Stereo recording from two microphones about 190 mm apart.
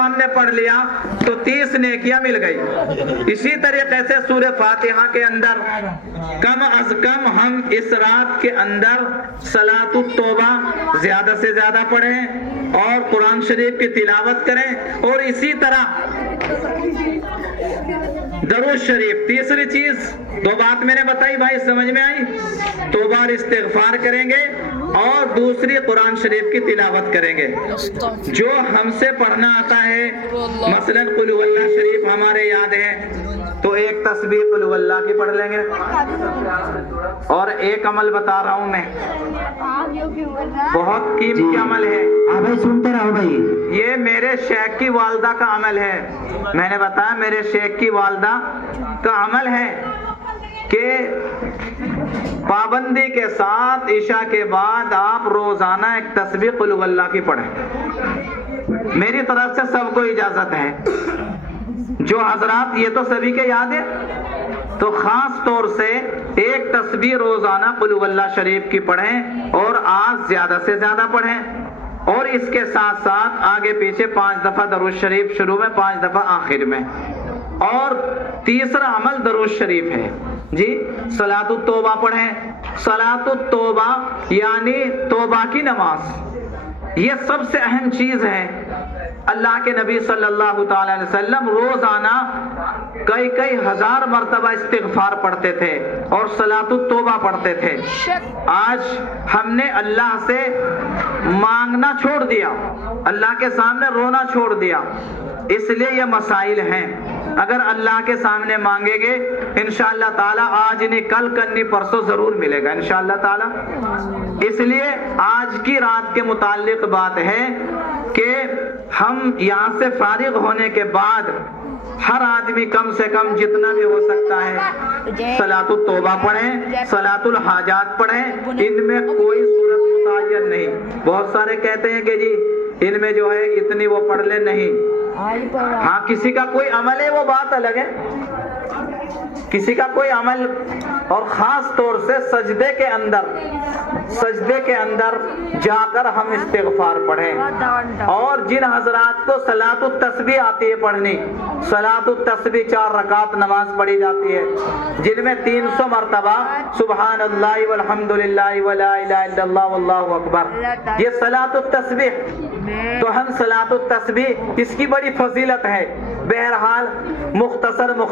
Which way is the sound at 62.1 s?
5° left (ahead or behind).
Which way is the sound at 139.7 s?
15° left (ahead or behind).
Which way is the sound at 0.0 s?
70° right (ahead or behind).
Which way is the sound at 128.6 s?
10° left (ahead or behind).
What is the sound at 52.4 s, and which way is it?
A man's voice, 5° left (ahead or behind).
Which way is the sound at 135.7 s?
10° left (ahead or behind).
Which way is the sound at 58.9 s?
5° left (ahead or behind).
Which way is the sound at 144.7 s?
15° left (ahead or behind).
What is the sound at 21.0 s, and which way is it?
A man's voice, 65° right (ahead or behind).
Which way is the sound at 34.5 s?
10° left (ahead or behind).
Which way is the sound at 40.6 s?
5° right (ahead or behind).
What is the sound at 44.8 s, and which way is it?
A man's voice, 5° left (ahead or behind).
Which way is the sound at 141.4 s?
15° left (ahead or behind).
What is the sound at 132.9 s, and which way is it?
A man's voice, 10° left (ahead or behind).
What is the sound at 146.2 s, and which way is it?
A man's voice, 15° left (ahead or behind).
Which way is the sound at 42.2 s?
10° left (ahead or behind).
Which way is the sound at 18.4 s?
65° right (ahead or behind).